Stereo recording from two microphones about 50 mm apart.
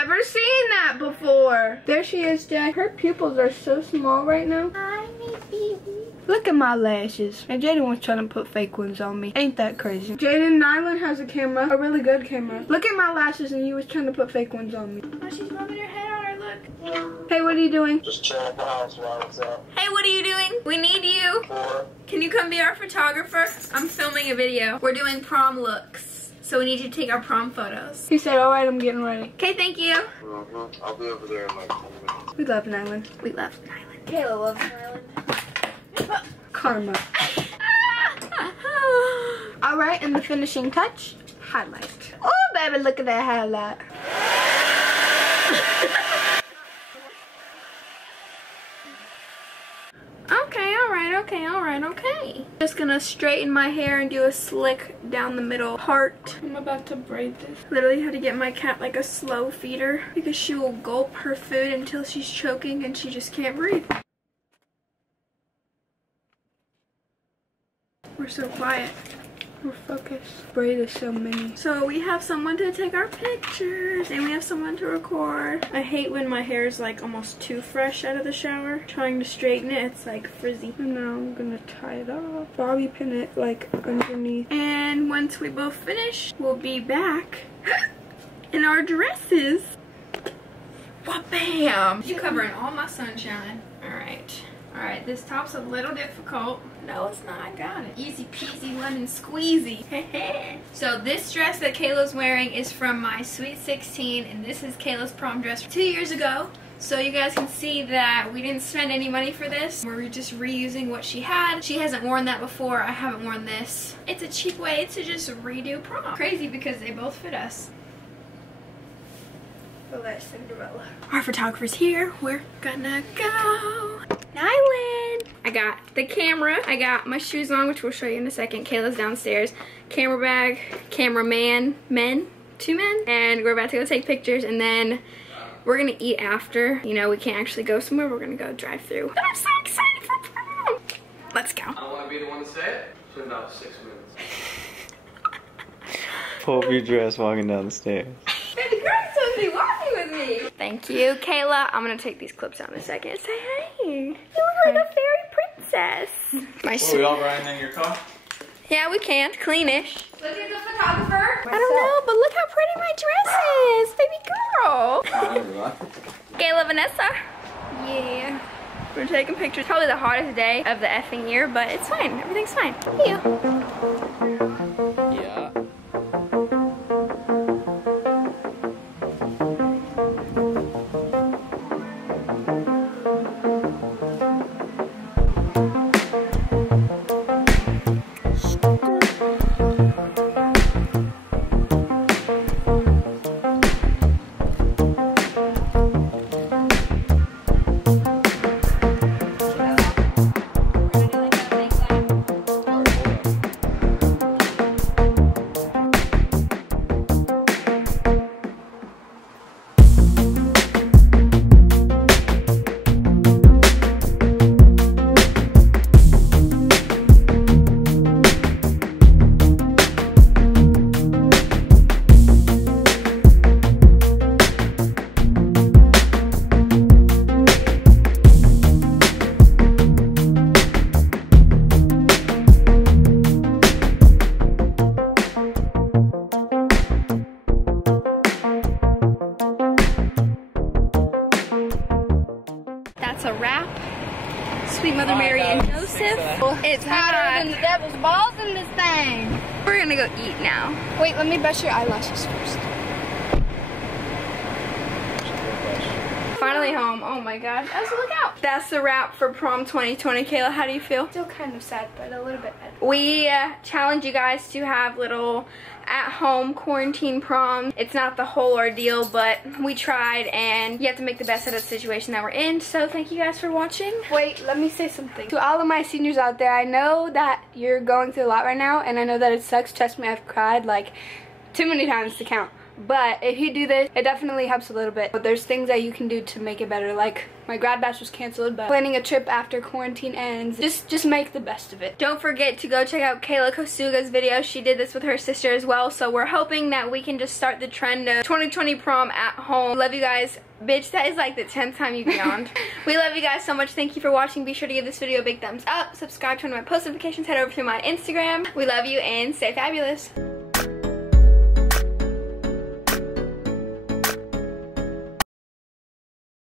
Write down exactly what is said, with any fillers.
Never seen that before. There she is, Jack. Her pupils are so small right now. Hi, baby. Look at my lashes. And Jaden was trying to put fake ones on me. Ain't that crazy? Jaden, Nylan has a camera, a really good camera. Look at my lashes and you was trying to put fake ones on me. Oh, she's rubbing her head on her, look. Hey, what are you doing? Just chilling at the house while it's up. Hey, what are you doing? We need you. Four. Can you come be our photographer? I'm filming a video. We're doing prom looks. So we need you to take our prom photos. He said, all right, I'm getting ready. Okay, thank you. Mm-hmm. I'll be over there in like ten minutes. We love Nylan. We love Nylan. Kayla loves Nylan. Karma. All right, and the finishing touch, highlight. Oh, baby, look at that highlight. Okay, all right, okay, all right, okay. Just gonna straighten my hair and do a slick down the middle part. I'm about to braid this. Literally had to get my cat like a slow feeder because she will gulp her food until she's choking and she just can't breathe. We're so quiet. We're focused. Braid is so many. So we have someone to take our pictures and we have someone to record. I hate when my hair is like almost too fresh out of the shower. Trying to straighten it, it's like frizzy. And now I'm gonna tie it up. Bobby pin it like underneath. And once we both finish, we'll be back in our dresses. Wha-bam! You're covering all my sunshine. All right. Alright, this top's a little difficult. No, it's not. I got it. Easy peasy lemon squeezy. So this dress that Kayla's wearing is from my Sweet sixteen, and this is Kayla's prom dress two years ago. So you guys can see that we didn't spend any money for this. We're just reusing what she had. She hasn't worn that before. I haven't worn this. It's a cheap way to just redo prom. Crazy because they both fit us. The last Cinderella. Our photographer's here. We're gonna go. Nylan! I got the camera. I got my shoes on, which we'll show you in a second. Kayla's downstairs. Camera bag, cameraman, men, two men. And we're about to go take pictures and then we're gonna eat after. You know, we can't actually go somewhere. We're gonna go drive through. But I'm so excited for prom! Let's go. I don't wanna be the one to say it. It's been about six minutes. Pull up your dress walking down the stairs. Baby girl, you're supposed to be walking with me. Thank you, Kayla. I'm gonna take these clips out in a second. Say hey. You look like a fairy princess. My well, we all riding in your car? Yeah, we can. Cleanish. Look at the photographer. Myself. I don't know, but look how pretty my dress is. Baby girl. Kayla, Vanessa. Yeah. We're taking pictures. Probably the hottest day of the effing year, but it's fine. Everything's fine. Yeah. Yeah. A wrap. Sweet Mother Mary and Joseph. It's hotter than the devil's balls in this thing. We're gonna go eat now. Wait, let me brush your eyelashes first. Finally home. Oh my god. Elsa, look out. That's the wrap for prom twenty twenty. Kayla, how do you feel? Still kind of sad, but a little bit better. We uh, challenge you guys to have little at-home quarantine prom. It's not the whole ordeal, but we tried, and you have to make the best of the situation that we're in. So thank you guys for watching. Wait, let me say something. To all of my seniors out there, I know that you're going through a lot right now, and I know that it sucks. Trust me, I've cried like too many times to count. But if you do this, it definitely helps a little bit. But there's things that you can do to make it better. Like my grad bash was canceled, but planning a trip after quarantine ends. Just just make the best of it. Don't forget to go check out Kayla Kosuga's video. She did this with her sister as well. So we're hoping that we can just start the trend of twenty twenty prom at home. Love you guys. Bitch, that is like the tenth time you've yawned. We love you guys so much. Thank you for watching. Be sure to give this video a big thumbs up. Subscribe, turn on my post notifications. Head over to my Instagram. We love you and stay fabulous.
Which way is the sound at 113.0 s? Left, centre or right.
Centre.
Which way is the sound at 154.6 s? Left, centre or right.
Left.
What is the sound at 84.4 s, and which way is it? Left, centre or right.
Speech, centre.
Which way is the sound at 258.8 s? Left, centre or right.
Left.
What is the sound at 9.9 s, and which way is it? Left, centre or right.
A woman's voice, left.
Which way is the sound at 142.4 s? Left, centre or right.
Left.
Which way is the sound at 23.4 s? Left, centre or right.
Left.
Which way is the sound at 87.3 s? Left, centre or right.
Right.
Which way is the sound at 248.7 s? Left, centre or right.
Left.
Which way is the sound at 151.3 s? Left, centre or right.
Centre.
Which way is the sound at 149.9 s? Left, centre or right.
Left.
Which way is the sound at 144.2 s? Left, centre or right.
Centre.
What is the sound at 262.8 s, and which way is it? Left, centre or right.
A woman's voice, left.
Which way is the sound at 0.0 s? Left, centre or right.
Left.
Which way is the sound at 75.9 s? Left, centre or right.
Right.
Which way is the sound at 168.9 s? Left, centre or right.
Centre.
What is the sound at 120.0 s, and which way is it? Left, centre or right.
Speech, centre.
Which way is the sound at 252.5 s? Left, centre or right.
Left.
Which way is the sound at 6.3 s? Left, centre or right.
Centre.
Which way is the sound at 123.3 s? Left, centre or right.
Left.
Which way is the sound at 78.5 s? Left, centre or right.
Centre.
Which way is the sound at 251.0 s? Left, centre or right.
Centre.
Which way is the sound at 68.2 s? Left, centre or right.
Centre.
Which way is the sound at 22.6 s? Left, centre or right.
Centre.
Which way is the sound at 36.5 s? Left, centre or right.
Centre.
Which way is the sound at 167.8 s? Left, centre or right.
Centre.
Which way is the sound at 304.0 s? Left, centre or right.
Centre.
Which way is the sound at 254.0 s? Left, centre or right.
Left.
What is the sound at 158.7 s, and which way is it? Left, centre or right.
Speech, centre.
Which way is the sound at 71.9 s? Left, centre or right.
Centre.